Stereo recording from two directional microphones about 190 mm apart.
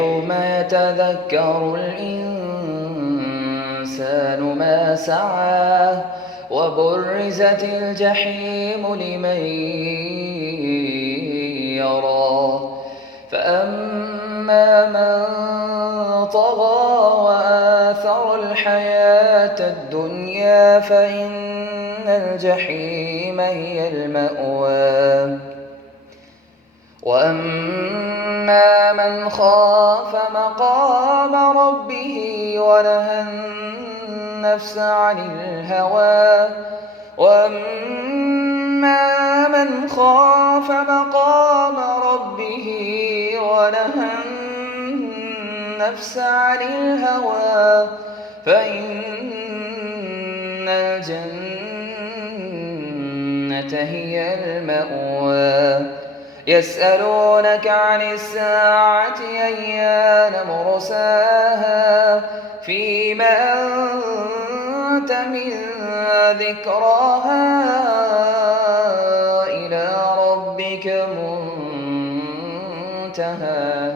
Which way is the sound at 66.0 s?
15° right (ahead or behind).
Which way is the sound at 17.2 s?
20° right (ahead or behind).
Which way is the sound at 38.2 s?
15° right (ahead or behind).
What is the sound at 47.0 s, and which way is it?
Mantra, 20° right (ahead or behind).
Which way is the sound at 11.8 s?
25° right (ahead or behind).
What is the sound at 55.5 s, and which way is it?
Mantra, 20° right (ahead or behind).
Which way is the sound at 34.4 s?
15° right (ahead or behind).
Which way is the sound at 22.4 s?
15° right (ahead or behind).